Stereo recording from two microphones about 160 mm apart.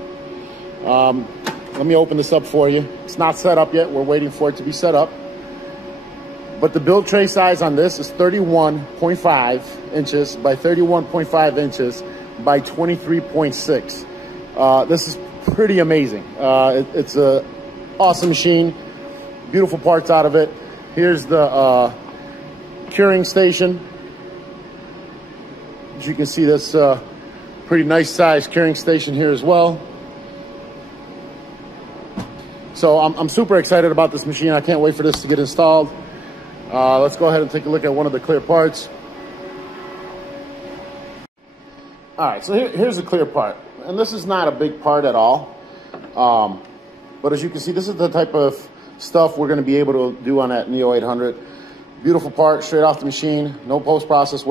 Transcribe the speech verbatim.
Um, let me open this up for you. It's not set up yet. We're waiting for it to be set up. But the build tray size on this is thirty-one point five inches by thirty-one point five inches by twenty-three point six. Uh, this is pretty amazing. Uh, it, it's a awesome machine. Beautiful parts out of it. Here's the uh, curing station. As you can see, that's a pretty nice size curing station here as well. So I'm, I'm super excited about this machine. I can't wait for this to get installed. Uh, let's go ahead and take a look at one of the clear parts. All right, so here, here's the clear part. And this is not a big part at all. Um, but as you can see, this is the type of stuff we're gonna be able to do on that Neo eight hundred. Beautiful part, straight off the machine, no post-process work.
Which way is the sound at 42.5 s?
15° right (ahead or behind).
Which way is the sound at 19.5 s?
20° right (ahead or behind).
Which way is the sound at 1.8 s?
50° right (ahead or behind).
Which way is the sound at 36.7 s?
5° right (ahead or behind).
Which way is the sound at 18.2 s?
25° right (ahead or behind).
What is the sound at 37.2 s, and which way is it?
A man's voice, 20° right (ahead or behind).